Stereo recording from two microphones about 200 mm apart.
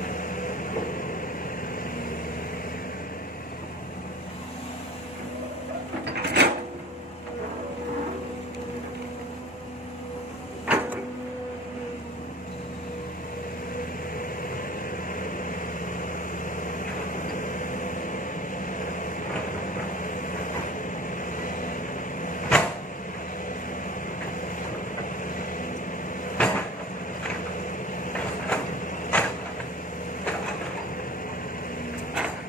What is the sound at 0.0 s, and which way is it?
Vehicle, 40° left (ahead or behind).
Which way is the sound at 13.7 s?
45° left (ahead or behind).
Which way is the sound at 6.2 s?
55° right (ahead or behind).